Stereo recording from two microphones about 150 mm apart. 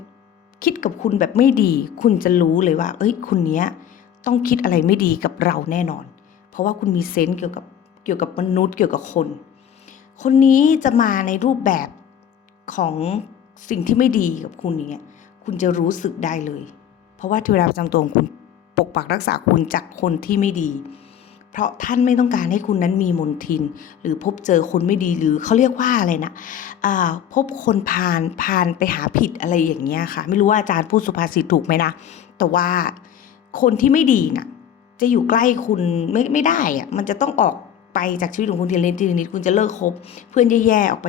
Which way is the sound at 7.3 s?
50° left (ahead or behind).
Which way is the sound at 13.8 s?
65° left (ahead or behind).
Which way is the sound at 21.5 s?
60° left (ahead or behind).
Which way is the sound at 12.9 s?
40° left (ahead or behind).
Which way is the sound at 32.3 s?
70° left (ahead or behind).